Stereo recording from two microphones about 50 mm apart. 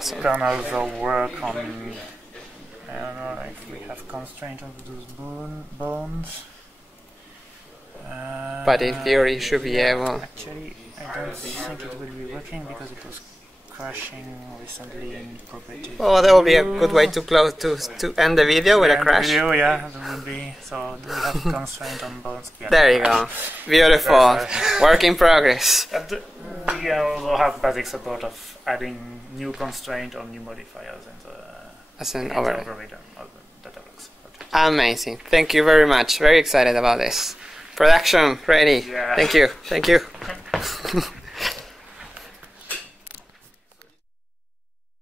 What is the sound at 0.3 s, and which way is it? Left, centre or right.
Speech, centre.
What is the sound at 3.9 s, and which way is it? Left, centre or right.
Speech, right.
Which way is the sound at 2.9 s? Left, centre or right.
Right.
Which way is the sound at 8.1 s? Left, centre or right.
Right.